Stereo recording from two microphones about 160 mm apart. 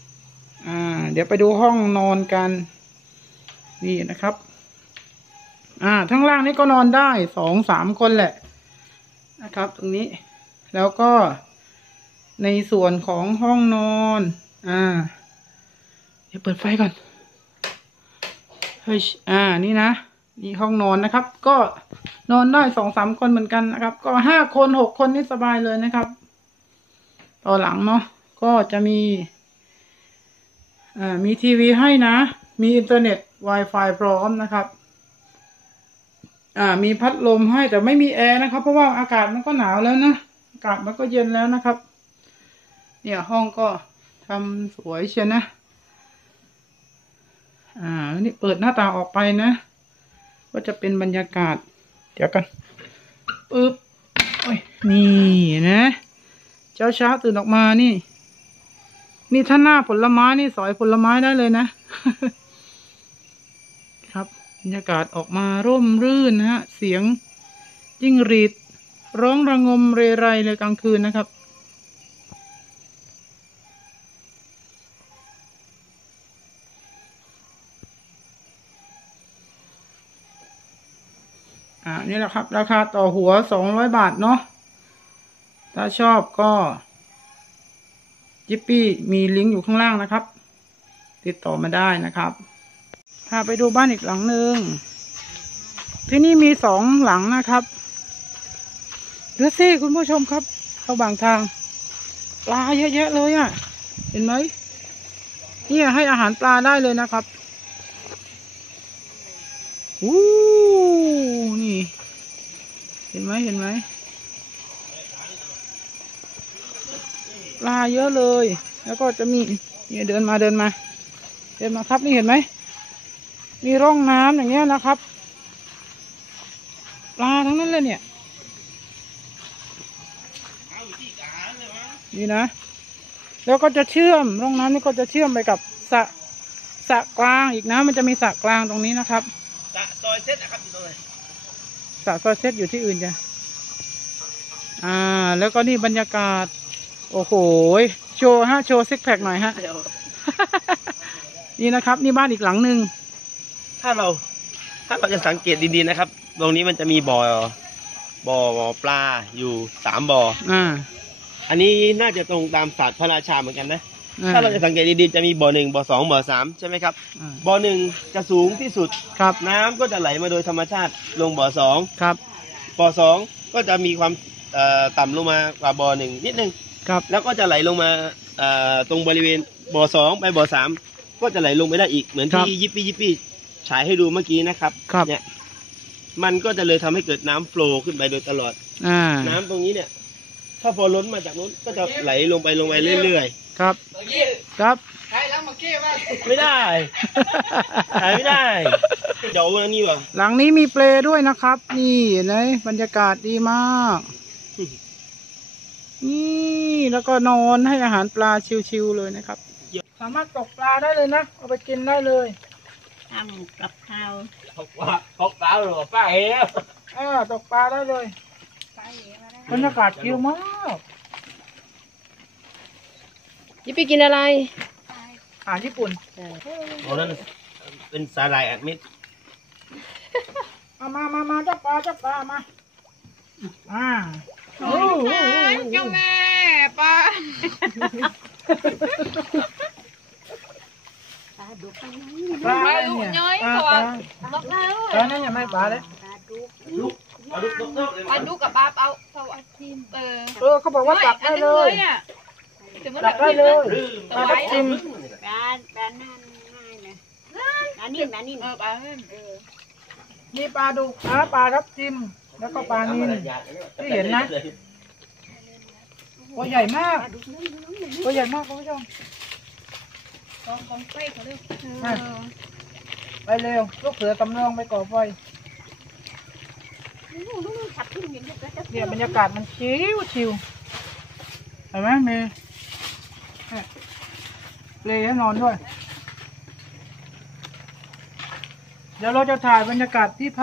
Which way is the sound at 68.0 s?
5° right (ahead or behind).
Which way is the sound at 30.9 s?
10° right (ahead or behind).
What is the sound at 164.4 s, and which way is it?
Speech, 65° right (ahead or behind).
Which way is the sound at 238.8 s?
20° left (ahead or behind).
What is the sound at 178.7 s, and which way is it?
A man's voice, 60° right (ahead or behind).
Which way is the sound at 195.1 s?
60° right (ahead or behind).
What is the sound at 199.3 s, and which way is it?
Speech, 50° right (ahead or behind).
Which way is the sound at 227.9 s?
30° right (ahead or behind).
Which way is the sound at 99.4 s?
10° right (ahead or behind).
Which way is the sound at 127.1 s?
5° right (ahead or behind).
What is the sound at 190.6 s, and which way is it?
Speech, 50° right (ahead or behind).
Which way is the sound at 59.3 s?
5° right (ahead or behind).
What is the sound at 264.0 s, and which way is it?
Speech, 5° left (ahead or behind).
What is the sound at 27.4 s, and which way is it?
Speech, 15° right (ahead or behind).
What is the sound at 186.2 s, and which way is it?
Speech, 20° right (ahead or behind).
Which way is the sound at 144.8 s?
5° right (ahead or behind).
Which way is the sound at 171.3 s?
40° right (ahead or behind).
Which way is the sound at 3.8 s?
10° right (ahead or behind).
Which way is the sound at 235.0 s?
70° right (ahead or behind).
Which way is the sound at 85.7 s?
10° right (ahead or behind).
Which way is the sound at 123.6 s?
15° right (ahead or behind).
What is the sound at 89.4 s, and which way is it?
Speech, 10° right (ahead or behind).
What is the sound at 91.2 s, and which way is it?
Speech, 10° right (ahead or behind).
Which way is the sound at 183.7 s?
30° right (ahead or behind).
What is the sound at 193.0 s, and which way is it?
Speech, 75° right (ahead or behind).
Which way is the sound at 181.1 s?
20° right (ahead or behind).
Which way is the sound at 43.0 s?
15° right (ahead or behind).